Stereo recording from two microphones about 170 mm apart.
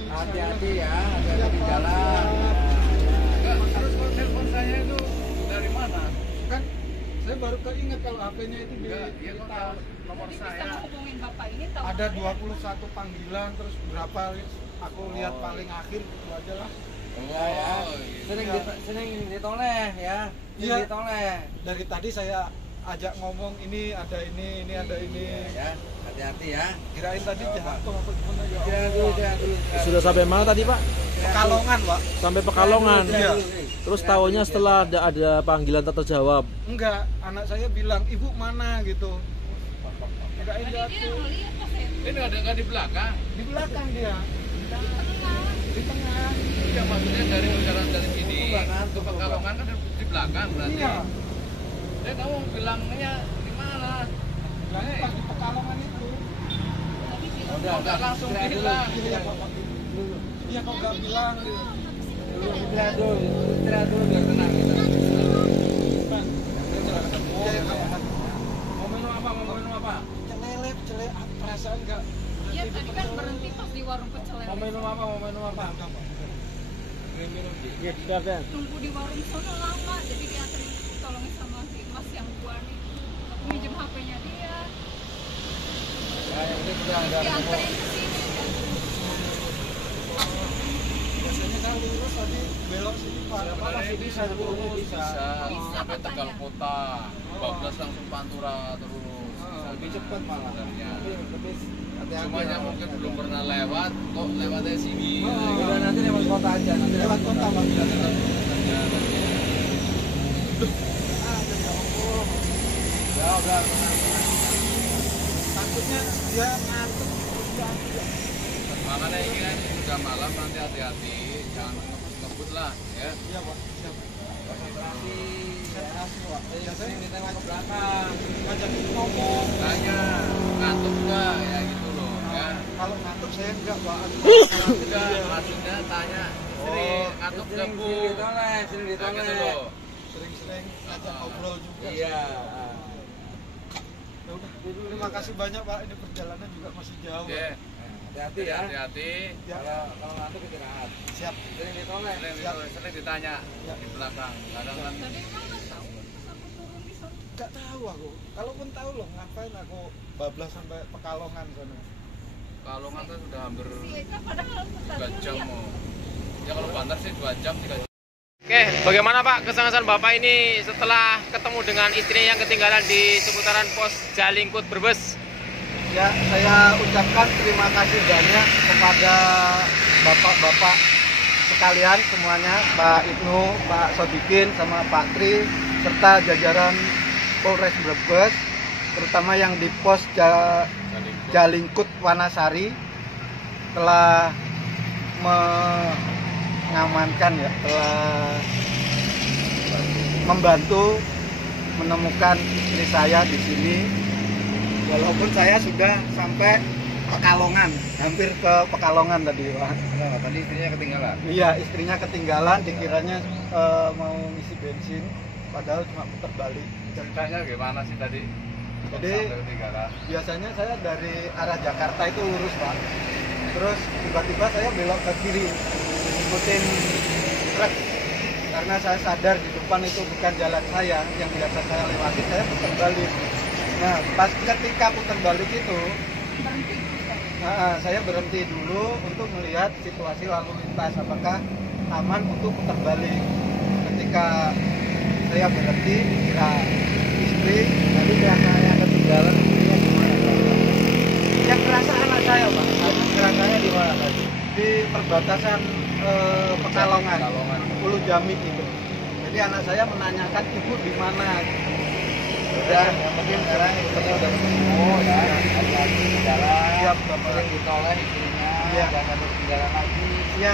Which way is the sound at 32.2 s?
30° left (ahead or behind).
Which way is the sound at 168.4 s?
Centre (ahead or behind).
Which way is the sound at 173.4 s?
Centre (ahead or behind).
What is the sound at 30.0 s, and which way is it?
Speech, 35° left (ahead or behind).